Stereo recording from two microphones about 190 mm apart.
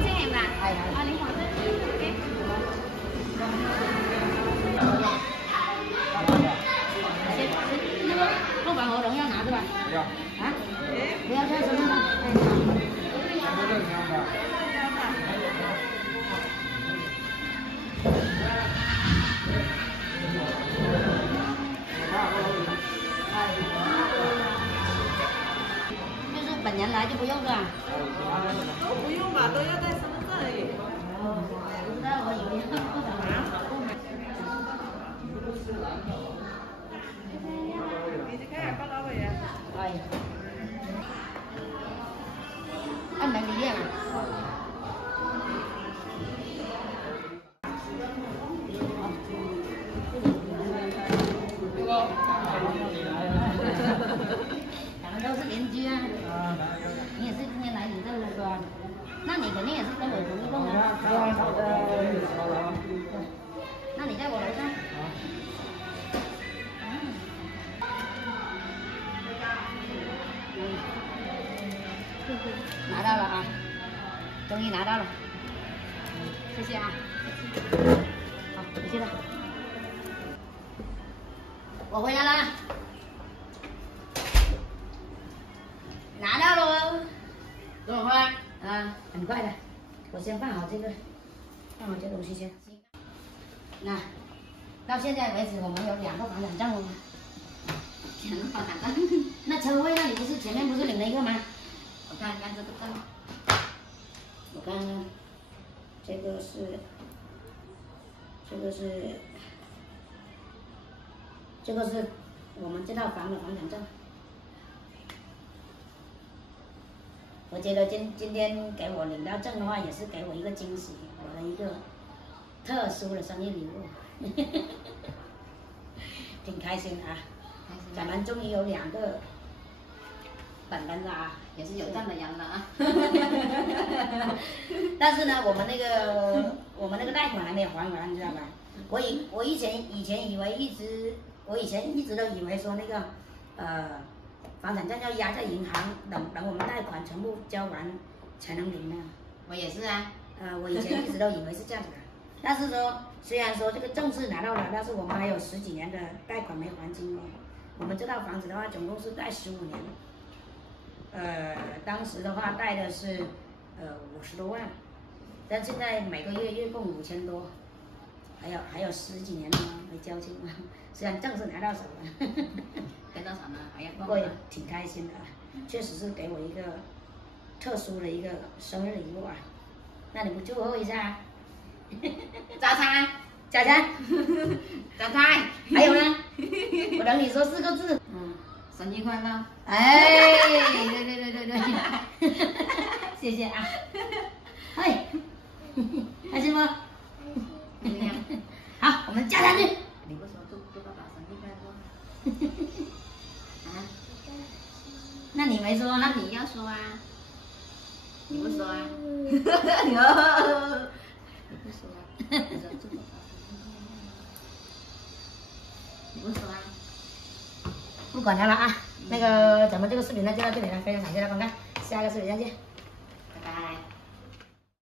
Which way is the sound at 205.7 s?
Centre (ahead or behind).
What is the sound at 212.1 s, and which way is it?
Chuckle, centre (ahead or behind).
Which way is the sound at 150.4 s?
10° right (ahead or behind).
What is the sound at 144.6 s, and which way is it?
A woman's voice, centre (ahead or behind).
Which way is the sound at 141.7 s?
Centre (ahead or behind).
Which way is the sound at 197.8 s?
Centre (ahead or behind).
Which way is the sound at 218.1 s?
Centre (ahead or behind).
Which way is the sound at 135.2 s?
5° right (ahead or behind).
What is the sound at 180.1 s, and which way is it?
A woman's voice, 5° right (ahead or behind).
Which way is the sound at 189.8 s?
Centre (ahead or behind).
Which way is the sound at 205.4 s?
10° right (ahead or behind).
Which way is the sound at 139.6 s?
10° right (ahead or behind).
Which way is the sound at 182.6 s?
Centre (ahead or behind).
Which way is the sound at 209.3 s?
5° right (ahead or behind).